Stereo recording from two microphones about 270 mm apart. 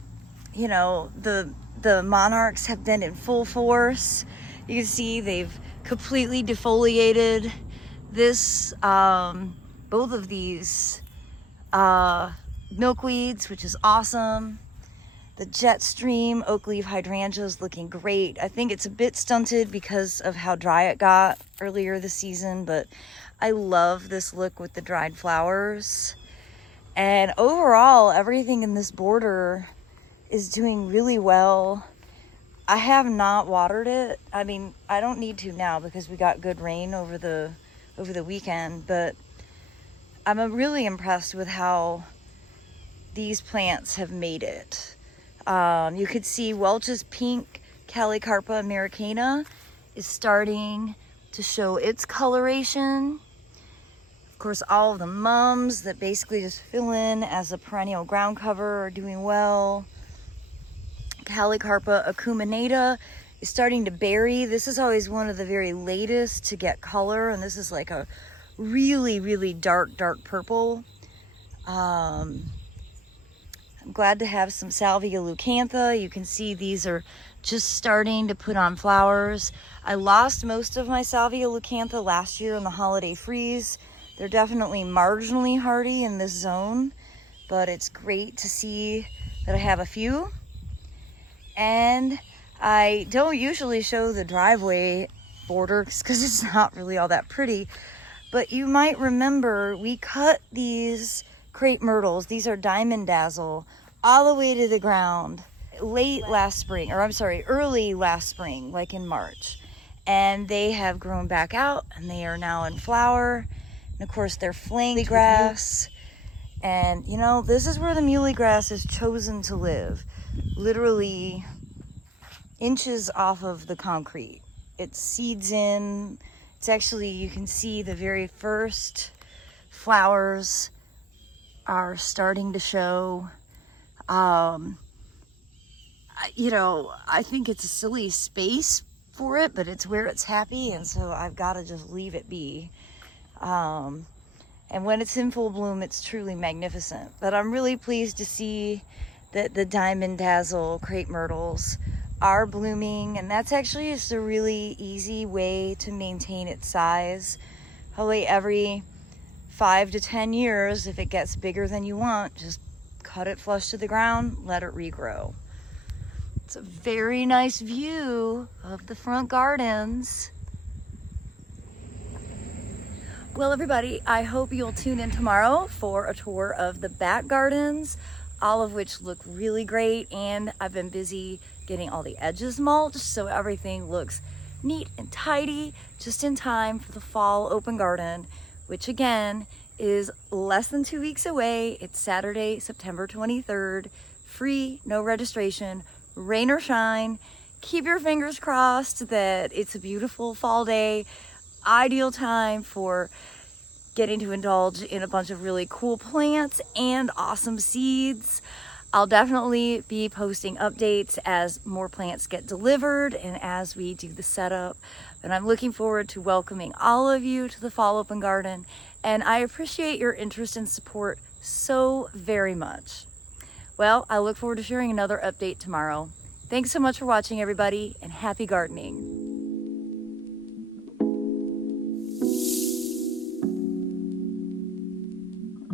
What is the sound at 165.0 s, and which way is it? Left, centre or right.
Speech, centre.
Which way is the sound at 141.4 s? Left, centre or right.
Centre.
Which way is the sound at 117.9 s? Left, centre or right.
Centre.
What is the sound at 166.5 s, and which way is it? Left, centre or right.
A woman's voice, centre.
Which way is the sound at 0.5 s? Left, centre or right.
Centre.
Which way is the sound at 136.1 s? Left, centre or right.
Centre.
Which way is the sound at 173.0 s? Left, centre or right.
Centre.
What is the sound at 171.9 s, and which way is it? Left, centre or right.
Vehicle, left.